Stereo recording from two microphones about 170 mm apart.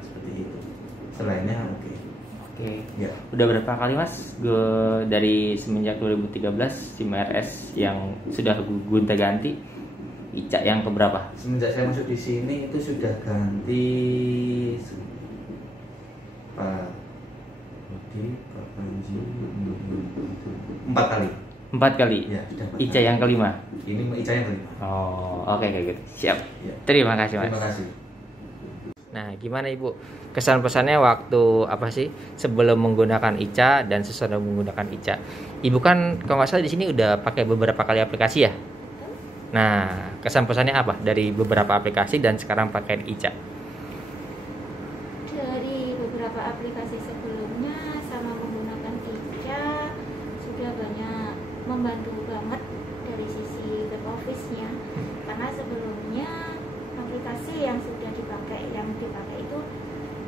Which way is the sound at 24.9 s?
20° left (ahead or behind).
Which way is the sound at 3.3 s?
15° left (ahead or behind).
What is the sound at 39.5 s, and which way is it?
Speech, 5° right (ahead or behind).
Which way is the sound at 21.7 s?
10° left (ahead or behind).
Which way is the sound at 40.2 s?
Centre (ahead or behind).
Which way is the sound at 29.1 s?
Centre (ahead or behind).